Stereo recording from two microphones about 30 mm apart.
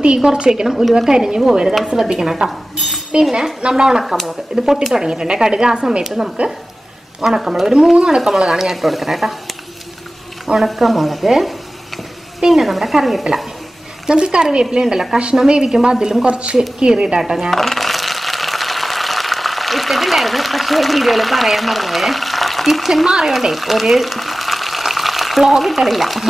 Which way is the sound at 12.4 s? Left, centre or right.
Centre.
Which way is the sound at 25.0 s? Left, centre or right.
Centre.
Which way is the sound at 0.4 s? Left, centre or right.
Right.